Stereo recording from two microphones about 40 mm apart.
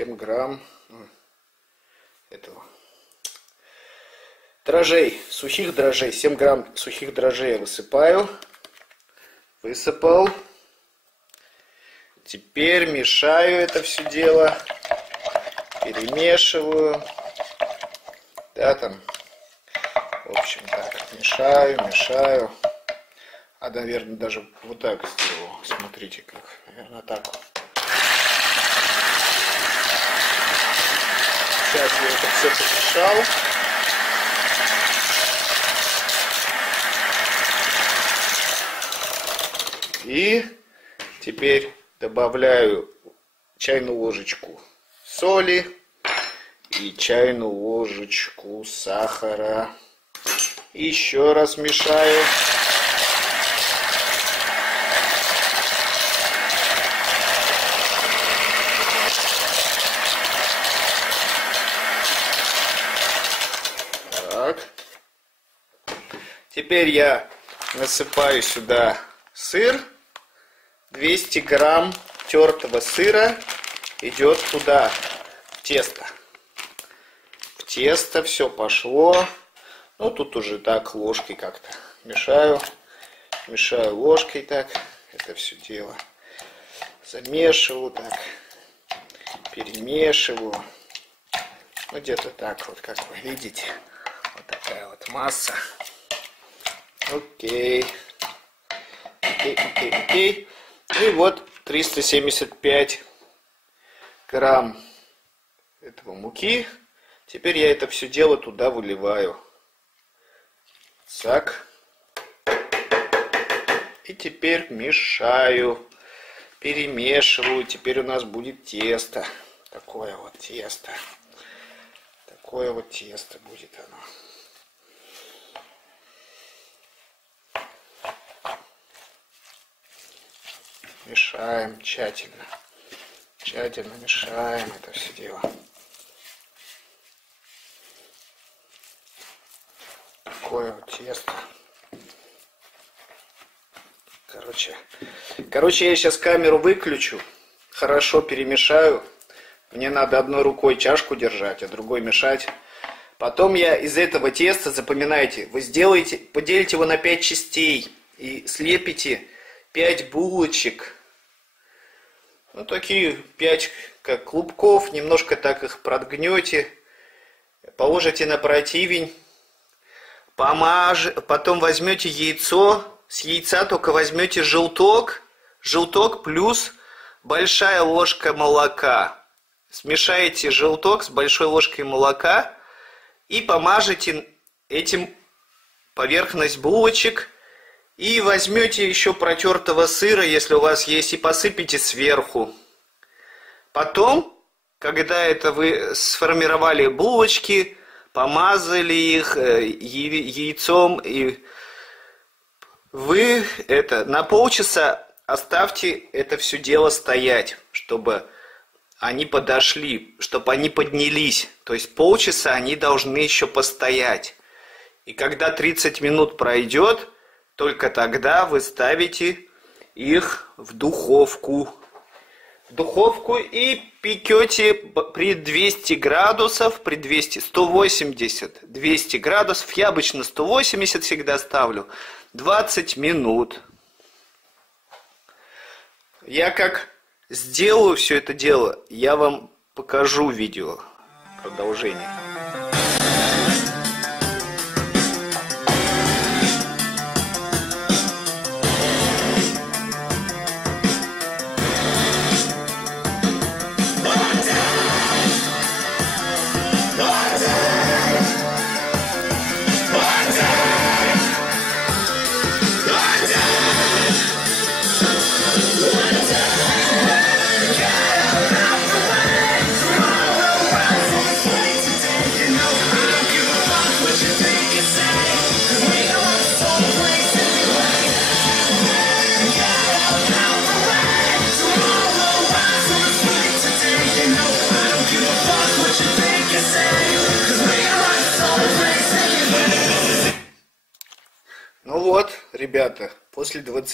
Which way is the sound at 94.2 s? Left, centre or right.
Centre.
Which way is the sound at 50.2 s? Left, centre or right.
Centre.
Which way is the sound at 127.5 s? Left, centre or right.
Centre.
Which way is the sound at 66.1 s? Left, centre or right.
Centre.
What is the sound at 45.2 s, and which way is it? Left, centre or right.
Cutlery, centre.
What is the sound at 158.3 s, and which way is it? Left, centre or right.
Speech, centre.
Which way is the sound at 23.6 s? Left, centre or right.
Centre.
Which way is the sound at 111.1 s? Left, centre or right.
Centre.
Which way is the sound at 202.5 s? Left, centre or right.
Centre.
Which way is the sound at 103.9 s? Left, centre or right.
Centre.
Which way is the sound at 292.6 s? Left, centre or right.
Centre.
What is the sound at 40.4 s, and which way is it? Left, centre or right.
Speech, centre.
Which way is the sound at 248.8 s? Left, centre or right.
Centre.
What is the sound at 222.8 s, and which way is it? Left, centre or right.
Speech, centre.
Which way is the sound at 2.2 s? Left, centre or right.
Centre.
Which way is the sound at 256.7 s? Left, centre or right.
Centre.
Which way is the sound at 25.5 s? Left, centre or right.
Left.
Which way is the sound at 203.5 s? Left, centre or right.
Centre.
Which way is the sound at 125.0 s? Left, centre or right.
Centre.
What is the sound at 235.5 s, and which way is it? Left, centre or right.
Wheeze, centre.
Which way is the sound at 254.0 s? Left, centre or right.
Centre.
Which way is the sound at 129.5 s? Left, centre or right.
Centre.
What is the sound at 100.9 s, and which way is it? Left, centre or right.
Speech, centre.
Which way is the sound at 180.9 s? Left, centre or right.
Centre.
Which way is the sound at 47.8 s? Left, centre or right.
Centre.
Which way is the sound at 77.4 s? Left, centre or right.
Centre.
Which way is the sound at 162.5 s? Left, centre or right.
Centre.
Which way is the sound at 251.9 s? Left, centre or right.
Centre.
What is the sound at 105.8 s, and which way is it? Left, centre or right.
Speech, centre.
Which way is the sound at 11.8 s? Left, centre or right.
Centre.